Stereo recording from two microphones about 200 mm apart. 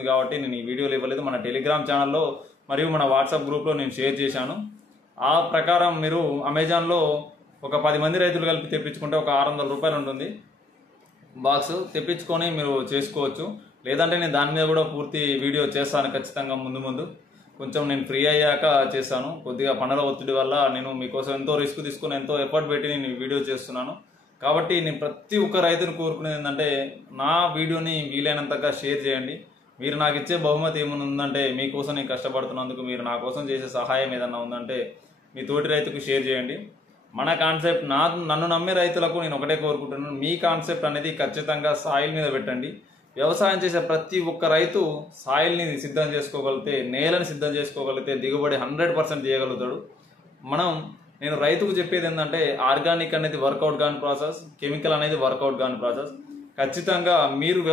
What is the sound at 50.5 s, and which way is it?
A man's voice, 5° right (ahead or behind).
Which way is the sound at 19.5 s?
10° right (ahead or behind).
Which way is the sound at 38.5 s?
10° right (ahead or behind).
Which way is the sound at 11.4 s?
10° right (ahead or behind).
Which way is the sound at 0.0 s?
5° right (ahead or behind).